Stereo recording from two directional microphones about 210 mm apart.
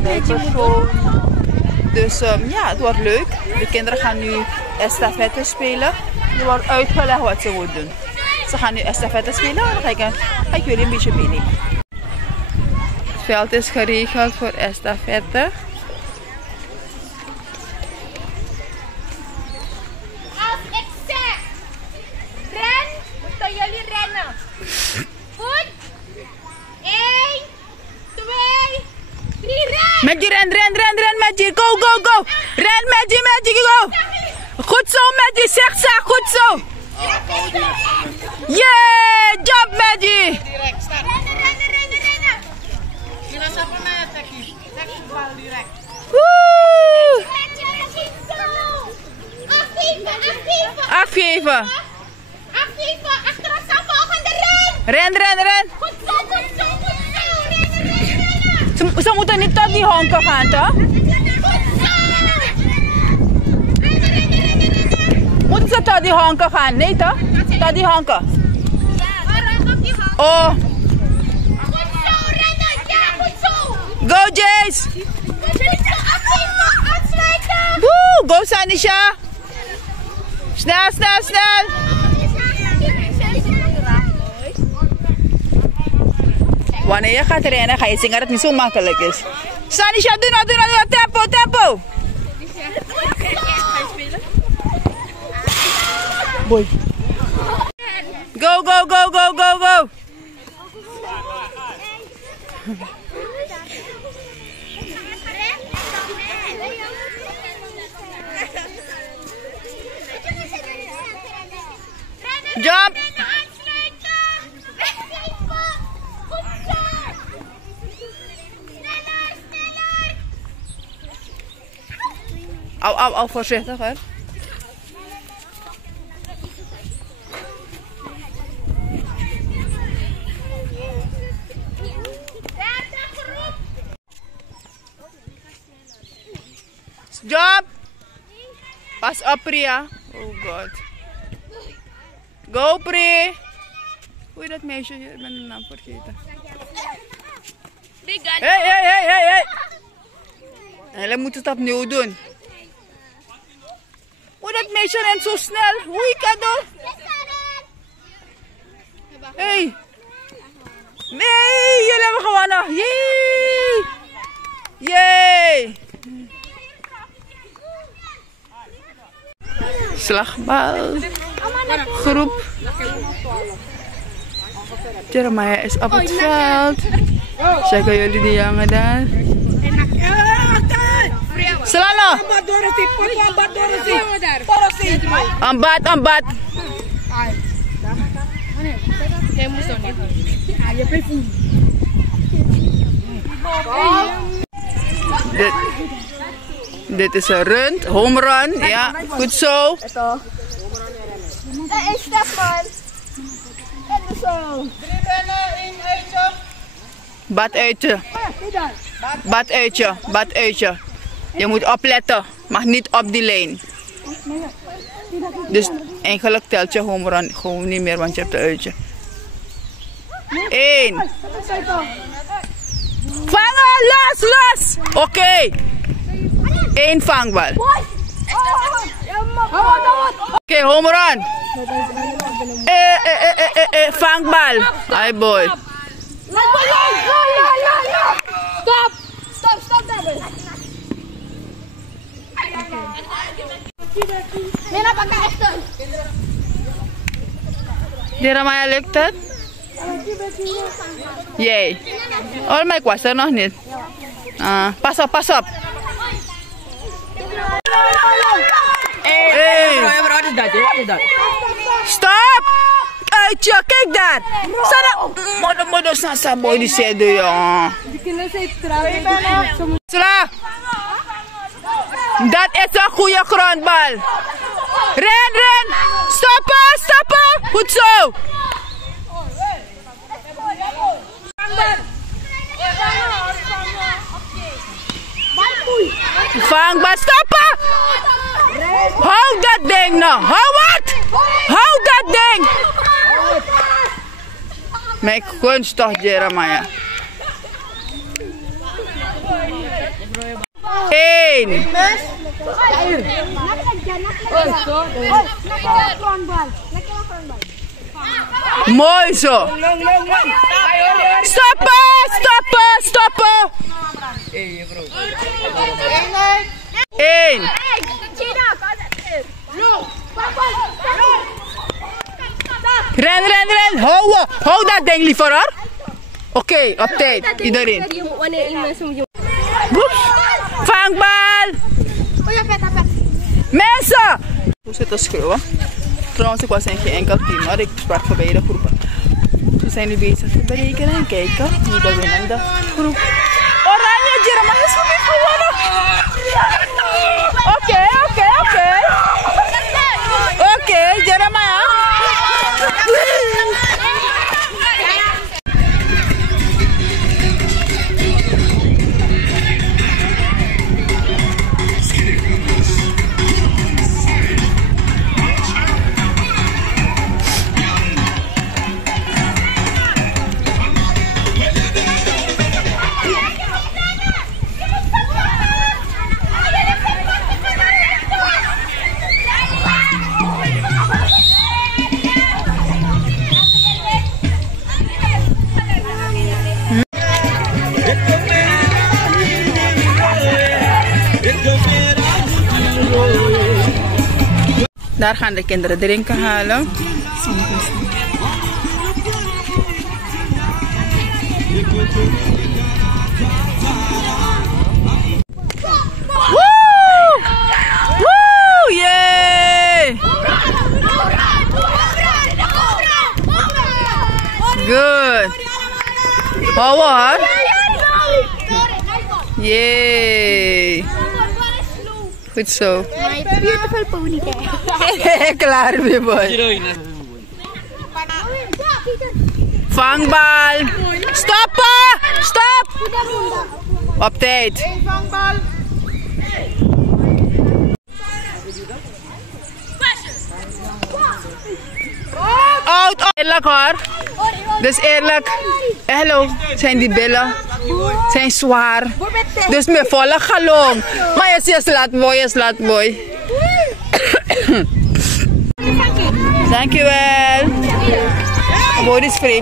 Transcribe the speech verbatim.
Het persoon. Dus um, ja, het wordt leuk. De kinderen gaan nu estafette spelen. Er wordt uitgelegd wat ze moeten doen. Ze gaan nu estafette spelen. Dan ga ik, ga ik jullie een beetje meenemen. Het veld is geregeld voor estafette. Als ik zeg ren, moeten jullie rennen. Goed? één, twee, drie, ren! Met je ren, ren, ren, ren met je. Go, go, go. Ren met je, met je, go. Goed zo met je, zeg ze, goed zo. Yeah, jump met je. Direct, start. Rennen, rennen, rennen, rennen. Kita siapa met Teki? Teki bal direct. Woe! Afgeven, afgeven. Afgeven. Afgeven, achter ons volgende ren. Ren, ren, ren. Goed zo, goed zo, goed zo. Rennen, rennen, rennen. Ze, ze moeten niet tot die honken gaan, toch? Moeten ze tot die honken gaan? Nee toch? Tot die honken? Oh. Goed zo, rennen! Ja, goed zo! Go Jace! Woe! Go Sanisha! Snel, snel, snel! Wanneer je gaat rennen ga je zien dat het niet zo makkelijk is. Sanisha, doe nou, doe nou, doe nou! Tempo, tempo! Boy. Go, go, go, go, go, go. Jump. Au, au, au, voorzichtig hè. Jump! Pas op Priya. Oh god. Go Pri. Hoe is dat meisje hier? Ik ben de naam vergeten. Hey, hey, hey, hey, hey. Jullie moeten het opnieuw doen. Hoe dat meisje rent zo snel? Hoe ik dat doe? Hey. Nee, jullie hebben gewonnen. Yay. Yay. Slagbal. Groep. Jeremiah is op het veld. Checken jullie die jongen daar. Selalu. Ambat, ambat. Dit, dit is een run, home run, ja, goed zo. Dat is Stefan. Dat is zo. Drie rennen, één uitje. Bad uitje. Bad uitje, bad uitje. Je moet opletten, mag niet op die lijn. Dus eigenlijk telt je home run gewoon niet meer, want je hebt een uitje. Eén. Vangen, los, los. Oké. Okay. Eén vangbal. Oké, okay, home run. Eh, eh, eh, eh, eh, vangbal. Hi boy. Stop. Stop, stop, David. Dia ramai elected. Yay. All my question noch nicht. Ah, pass up, pass up. Hey. What is that? What is that? Stop! Hey, check that. Sana. Modo modo sa boy di sedo ya. Sula. Dat is een goede grondbal. Ren, ren. Stoppen, stoppen. Goed zo. Vangbal, stoppen. Hou dat ding nou. Hou wat. Hou dat ding. Mijn kunst toch, Jeremiah. Eén. Mooi zo. Stoppen, stoppen, stoppen. Eén. Ren, ren, ren. Hou, hou dat ding liever hoor. Oké, okay, op tijd. Iedereen. Vangbal! Mensen! Hoe zit het schreeuwen? Trouwens, ik was in geen enkel team, maar ik sprak voor beide groepen. We zijn nu bezig te berekenen en kijken wie de winnende groep. Oranje, Jeremiah is voor mij gewonnen! Oké, oké, oké. Oké, Jeremiah. Daar gaan de kinderen drinken halen. Woe! Woe! Yay! Good. Power. Yay! Goed zo. My beautiful pony. Klaar weer boy. Vangbal. Stoppen! Stop! Op tijd. Vangbal. Out, out. Eerlijk hoor. Dus eerlijk. Hallo, zijn die billen zijn zwaar. Dus met volle galon. Maar je ziet slaat boy, je slaat boy. Dankjewel. Boy is vreemd.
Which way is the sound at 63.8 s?
50° left (ahead or behind).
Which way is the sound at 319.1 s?
45° right (ahead or behind).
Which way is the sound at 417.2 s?
40° right (ahead or behind).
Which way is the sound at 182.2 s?
50° left (ahead or behind).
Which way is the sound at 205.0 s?
25° left (ahead or behind).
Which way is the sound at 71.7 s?
55° left (ahead or behind).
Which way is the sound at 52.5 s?
25° right (ahead or behind).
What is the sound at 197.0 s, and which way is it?
Speech, 10° left (ahead or behind).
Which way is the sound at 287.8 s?
55° left (ahead or behind).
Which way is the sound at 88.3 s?
10° right (ahead or behind).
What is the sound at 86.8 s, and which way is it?
Speech, 10° left (ahead or behind).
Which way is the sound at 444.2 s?
25° left (ahead or behind).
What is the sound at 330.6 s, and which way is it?
Speech, 5° left (ahead or behind).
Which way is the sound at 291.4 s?
10° left (ahead or behind).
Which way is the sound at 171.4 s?
25° right (ahead or behind).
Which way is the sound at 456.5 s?
5° left (ahead or behind).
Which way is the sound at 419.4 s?
10° left (ahead or behind).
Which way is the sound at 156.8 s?
50° left (ahead or behind).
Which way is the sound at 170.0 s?
5° left (ahead or behind).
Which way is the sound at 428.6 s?
40° right (ahead or behind).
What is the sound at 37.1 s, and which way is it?
A child's voice, 35° left (ahead or behind).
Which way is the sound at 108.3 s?
50° left (ahead or behind).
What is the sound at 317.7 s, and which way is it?
A man's voice, 45° right (ahead or behind).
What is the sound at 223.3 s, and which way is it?
Speech, 15° left (ahead or behind).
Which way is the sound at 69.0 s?
45° left (ahead or behind).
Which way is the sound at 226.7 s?
5° left (ahead or behind).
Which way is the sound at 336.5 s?
5° right (ahead or behind).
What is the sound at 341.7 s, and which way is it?
Speech, 55° left (ahead or behind).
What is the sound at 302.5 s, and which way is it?
Speech, 40° right (ahead or behind).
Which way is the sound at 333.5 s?
5° left (ahead or behind).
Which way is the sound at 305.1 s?
15° right (ahead or behind).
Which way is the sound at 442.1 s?
20° right (ahead or behind).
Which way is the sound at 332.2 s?
45° right (ahead or behind).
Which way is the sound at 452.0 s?
Centre (ahead or behind).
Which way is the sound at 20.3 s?
20° right (ahead or behind).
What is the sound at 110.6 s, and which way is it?
Children playing, 40° left (ahead or behind).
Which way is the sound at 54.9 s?
5° left (ahead or behind).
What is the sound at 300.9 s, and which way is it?
Speech, 5° left (ahead or behind).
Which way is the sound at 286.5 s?
5° left (ahead or behind).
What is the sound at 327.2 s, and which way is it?
Speech, 45° right (ahead or behind).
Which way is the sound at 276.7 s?
5° left (ahead or behind).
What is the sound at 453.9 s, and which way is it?
Cough, 5° right (ahead or behind).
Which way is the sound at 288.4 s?
35° right (ahead or behind).